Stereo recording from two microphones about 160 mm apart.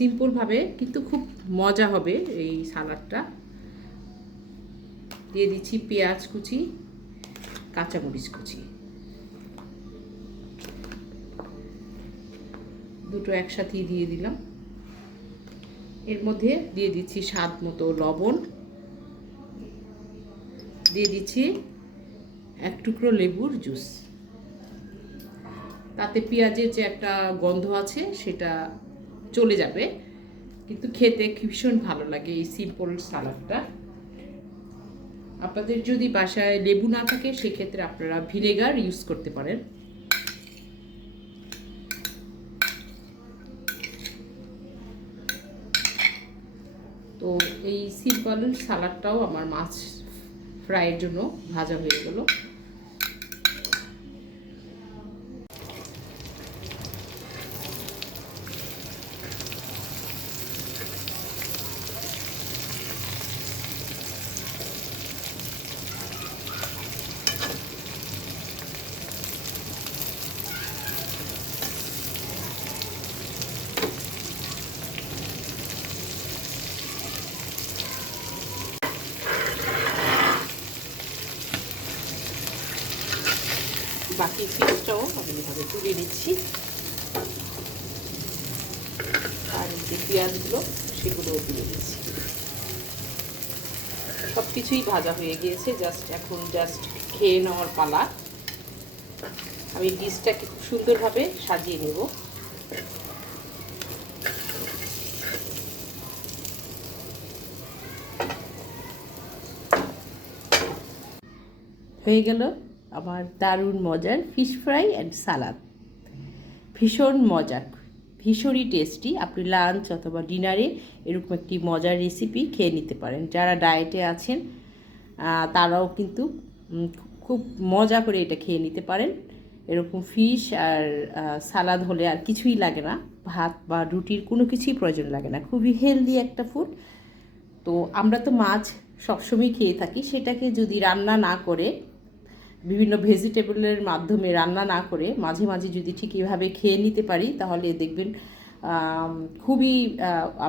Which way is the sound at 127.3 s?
15° left (ahead or behind).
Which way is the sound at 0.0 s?
90° right.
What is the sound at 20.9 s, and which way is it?
A woman's voice, 90° right.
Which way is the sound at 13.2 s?
90° right.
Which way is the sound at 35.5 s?
90° right.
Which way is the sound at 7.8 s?
90° right.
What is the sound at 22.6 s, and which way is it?
Speech, 90° right.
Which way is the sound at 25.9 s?
90° right.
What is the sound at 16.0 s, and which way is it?
A woman's voice, 90° right.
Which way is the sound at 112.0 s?
20° left (ahead or behind).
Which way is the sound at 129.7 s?
15° left (ahead or behind).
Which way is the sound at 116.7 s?
10° left (ahead or behind).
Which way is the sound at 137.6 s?
15° left (ahead or behind).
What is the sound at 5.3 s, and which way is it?
A woman's voice, 90° right.